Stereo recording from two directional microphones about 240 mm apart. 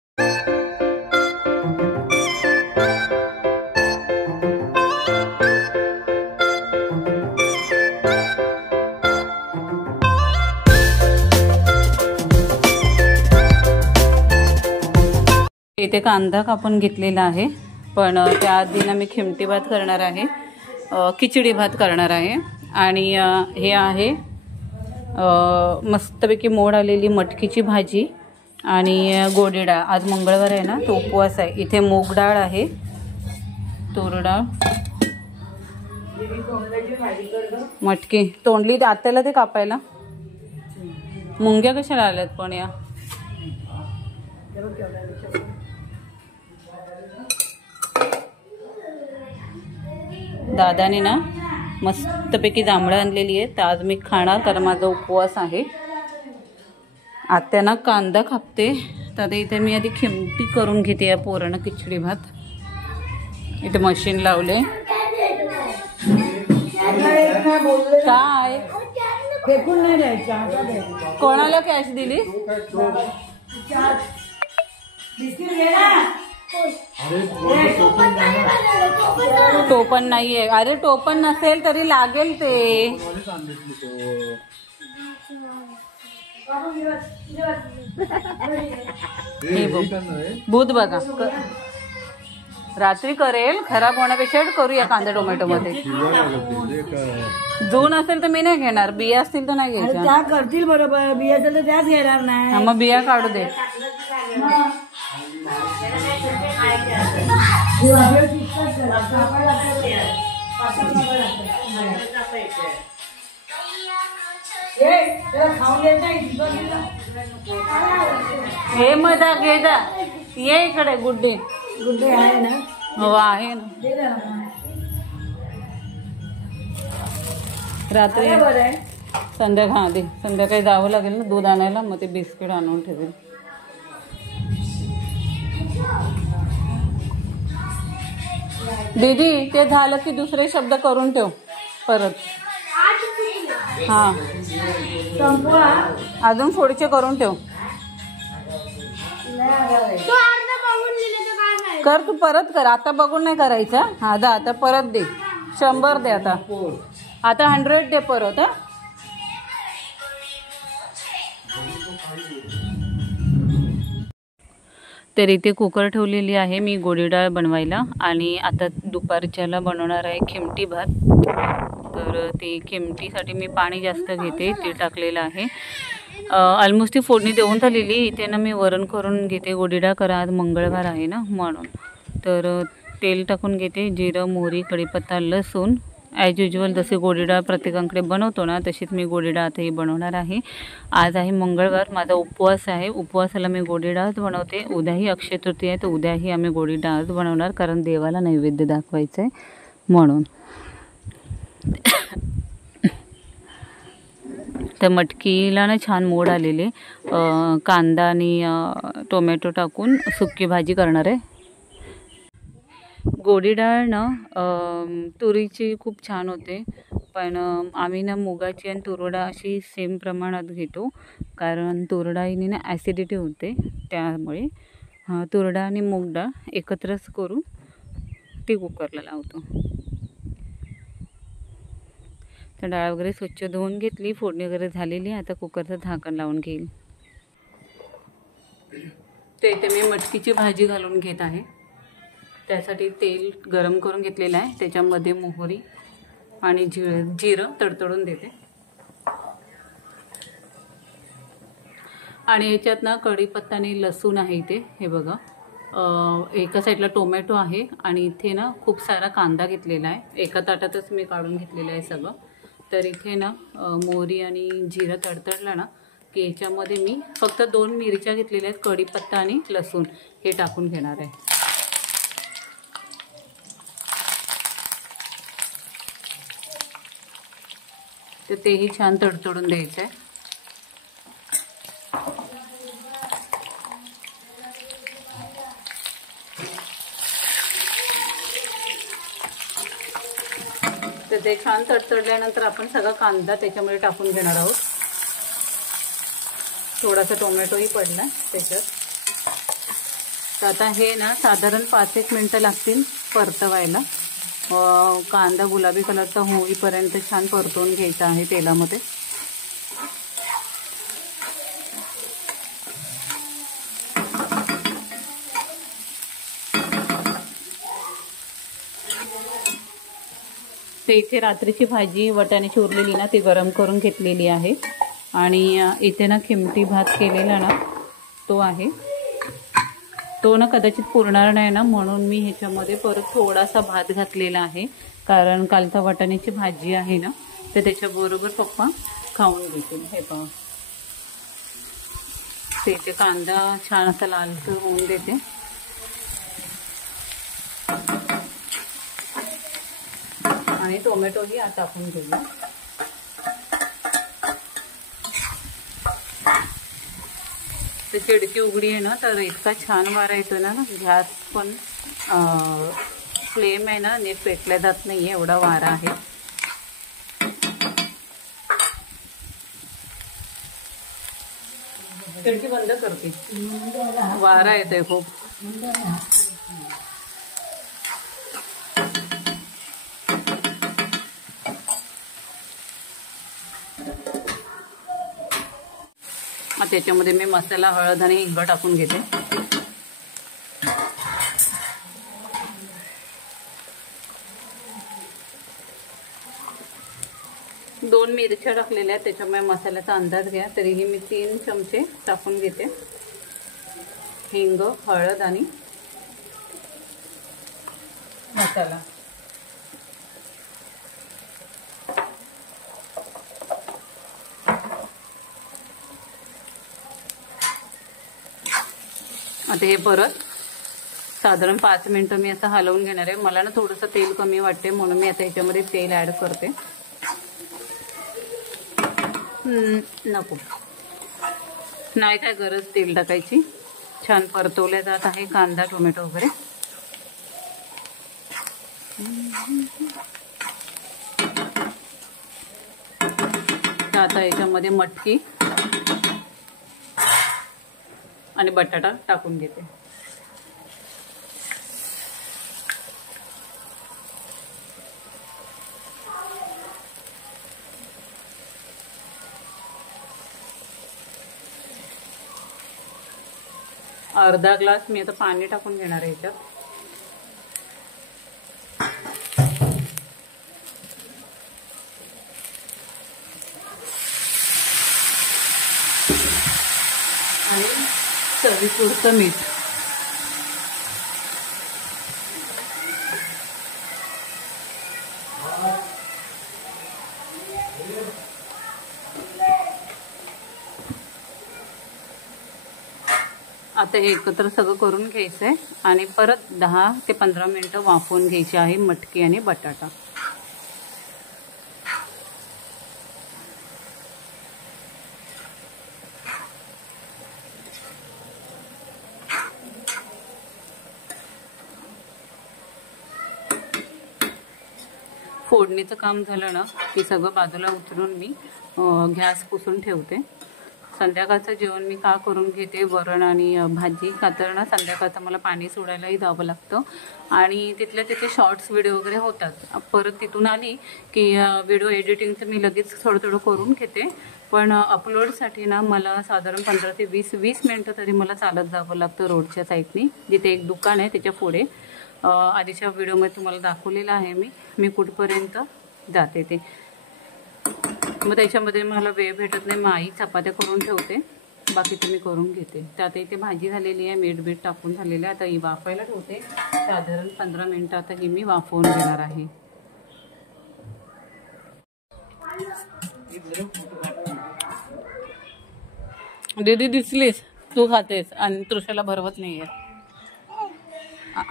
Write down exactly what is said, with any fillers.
इथे कांदा कापून घेतलेला आहे, पण त्याआधी ना मी खिमटी भात करणार आहे, खिचडी भात करणार आहे। आणि हे आहे मस्तपैकी मोड आलेली मटकीची भाजी आणि गोडी डाळ। आज मंगळवार आहे ना, तो उपवास आहे। इथे मूग डाळ आहे, तूर डाळ, मटकी तोंडली आत्याला ते कापायला। मुंग्या कशाला आल्यात पण या? दादाने ना मस्तपैकी जांभळं आणलेली आहे, तर आज मी खाणार कारण माझा उपवास आहे। आत्या ना कांदा कापते, तर इथे मी आधी खिमटी करून घेते या पोरानं खिचडी भात। इथे मशीन लावले काय फेकून नाही द्यायचा। कोणाला कॅश दिली? टोपण नाहीये। अरे टोपण नसेल तरी लागेल ते। भूत बघा रात्री करेल, खराब होण्यापेक्षा करूया कांदा टोमॅटो मध्ये। जून असेल तर मी नाही घेणार, बिया असतील तर नाही घ्यायच्या। त्या करतील बरोबर, बिया असेल तर त्याच घेणार नाही। मग बिया काढू दे। हे मजा घे जा, ये इकडे। गुड्डे गुड्डे आहे ना? हो आहे ना। रात्री संध्याकाळ दे, संध्याकाळी जावं लागेल ना दूध आणायला, मग ते बिस्किट आणून ठेवेल। दीदी ते झालं की दुसरे शब्द करून ठेव परत। हा अजून पुढचे करून ठेव। कर तू परत कर, आता बघून नाही करायचं। हा जा आता परत दे, शंभर दे आता, आता हंड्रेड दे परत। हा तर इथे कुकर ठेवलेली आहे मी गोडी डाळ बनवायला, आणि आता दुपारच्याला बनवणार आहे खिमटी भात। तर ते खिमटीसाठी मी पाणी जास्त घेते, ते टाकलेलं आहे। ऑलमोस्ट ती फोडणी देऊन झालेली। इथे ना मी वरण करून घेते गोडी डाळ, करा आज मंगळवार आहे ना म्हणून। तर तेल टाकून घेते, जिरं मोहरी कढीपत्ता लसूण, ॲज युजल जसे गोडी डाळ प्रत्येकाकडे बनवतो ना तशीच मी गोडी डाळ आताही बनवणार आहे। आज आहे मंगळवार, माझा उपवास आहे। उपवासाला मी गोडी डाळच बनवते। उद्याही अक्षय तृतीया आहे, तर उद्याही आम्ही गोडी डाळच बनवणार, कारण देवाला नैवेद्य दाखवायचं आहे म्हणून। तर मटकीला ना छान मोड आलेले, कांदा आणि टोमॅटो टाकून सुकी भाजी करणार आहे। गोडी डाळ ना तुरीची खूप छान होते, पण आम्ही ना मुगाची आणि तूर डाळ अशी सेम प्रमाणात घेतो, कारण तूर डाळीने ना ॲसिडिटी होते, त्यामुळे तूर डाळ आणि मूग डाळ एकत्रच करून ती कुकरला लावतो। तर डाळ वगैरे स्वच्छ धुवून घेतली, फोडणी वगैरे झालेली, आता कुकरचं झाकण लावून घेईल। तर इथे मी मटकीची भाजी घालून घेत आहे, त्यासाठी तेल गरम करून घेतलेलं आहे, त्याच्यामध्ये मोहरी आणि जिरं जिरं तडतडून देते। आणि याच्यात ना कढीपत्ता आणि लसूण आहे इथे, हे बघा एका साईडला टोमॅटो आहे, आणि इथे ना खूप सारा कांदा घेतलेला आहे, एका ताटातच मी काढून घेतलेलं आहे सगळं। तर इथे ना मोहरी आणि जिरं तडतडलं ना की याच्यामध्ये मी फक्त दोन मिरच्या घेतलेल्या आहेत, कढीपत्ता आणि लसूण हे टाकून घेणार आहे। तर तेही छान तडतडून द्यायचं आहे। तर ते छान तडतडल्यानंतर आपण सगळा कांदा त्याच्यामध्ये टाकून घेणार आहोत. थोडासा टोमॅटोही पडला त्याच्यात. तर आता हे ना साधारण पाच एक मिनटं लागतील परतवायला. कांदा गुलाबी कलरचा होईपर्यंत छान परतवून घ्यायचा आहे तेलामध्ये. ते इथे रात्रीची भाजी वाटाण्याची उरलेली ना ती गरम करून घेतलेली आहे आणि इथे ना खिमटी भात केलेला ना तो आहे. तो ना कदाचित पुरणार नाही ना म्हणून मी ह्याच्यामध्ये परत थोडासा भात घातलेला आहे. कारण कालचा वाटाण्याची भाजी आहे ना तर त्याच्याबरोबर पप्पा खाऊन घेतील. हे पहा ते इथे कांदा छान असा लालसर होऊन देते. आणि टोमॅटोही आता टाकून घेऊया. तर खिडकी उघडी आहे ना तर इतका छान वारा येतो ना गॅस पण फ्लेम आहे ना नीट पेटल्या जात नाहीये एवढा वारा आहे. खिडकी बंद करते वारा येतोय खूप. त्याच्यामध्ये मी मसाला हळद आणि हिंग टाकून घेते. दोन मिरच्या टाकलेल्या आहेत त्याच्यामुळे मसाल्याचा अंदाज घ्या. तरीही मी तीन चमचे टाकून घेते. हिंग हळद आणि मसाला. आता हे परत साधारण पाच मिनिटं मी असं हलवून घेणार आहे. मला ना थोडंसं तेल कमी वाटते म्हणून मी आता ह्याच्यामध्ये तेल ऍड करते. नको नाही काय गरज तेल टाकायची. छान परतवल्या जात आहे कांदा टोमॅटो वगैरे. आता याच्यामध्ये मटकी आणि बटाटा टाकून घेते. अर्धा ग्लास मी आता पाणी टाकून घेणार आहे याच्यात. आणि चवीपुरतं मीठ. आता हे एकत्र सगळं करून घ्यायचंय आणि परत दहा ते पंधरा मिनिटं वाफवून घ्यायची आहे मटकी आणि बटाटा. फोडणीचं काम झालं ना की सगळं बाजूला उतरून मी गॅस पुसून ठेवते. संध्याकाळचं जेवण मी का करून घेते वरण आणि भाजी का तर ना संध्याकाळचं मला पाणी सोडायलाही जावं लागतं आणि तिथल्या तिथे शॉर्ट्स व्हिडिओ वगैरे होतात. परत तिथून आली की व्हिडिओ एडिटिंगचं मी लगेच थोडं थोडं करून घेते. पण अपलोडसाठी ना मला साधारण पंधरा ते वीस वीस मिनटं तरी मला चालत जावं लागतं रोडच्या साईडनी. जिथे एक दुकान आहे त्याच्या पुढे आधीच्या व्हिडिओमध्ये तुम्हाला दाखवलेलं आहे मी मी कुठपर्यंत जाते ते. मग त्याच्यामध्ये मला वेळ भेटत नाही. मग आई चपात्या करून ठेवते बाकी तुम्ही करून घेते. त्यात इथे भाजी झालेली आहे मीठ बीठ टाकून झालेली आहे. आता ही वाफायला ठेवते साधारण पंधरा मिनटं. आता ही मी वाफवून घेणार आहे. दीदी दिसलीस तू खातेस आणि तृषाला भरवत नाहीये.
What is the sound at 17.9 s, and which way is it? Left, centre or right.
A woman's voice, centre.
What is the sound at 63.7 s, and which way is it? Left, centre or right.
A woman's voice, centre.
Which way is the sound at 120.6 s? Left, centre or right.
Centre.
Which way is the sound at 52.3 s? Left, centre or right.
Centre.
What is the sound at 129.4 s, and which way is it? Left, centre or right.
A woman's voice, right.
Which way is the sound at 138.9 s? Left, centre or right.
Centre.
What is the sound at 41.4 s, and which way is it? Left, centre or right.
A woman's voice, centre.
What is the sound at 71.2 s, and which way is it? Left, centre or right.
Speech, centre.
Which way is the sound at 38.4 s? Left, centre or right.
Centre.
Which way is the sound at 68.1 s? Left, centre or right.
Centre.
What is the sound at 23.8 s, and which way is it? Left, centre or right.
A woman's voice, centre.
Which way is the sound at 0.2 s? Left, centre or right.
Centre.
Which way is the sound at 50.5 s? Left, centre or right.
Centre.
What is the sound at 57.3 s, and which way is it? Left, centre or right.
A woman's voice, centre.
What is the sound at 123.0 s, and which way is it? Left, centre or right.
A woman's voice, centre.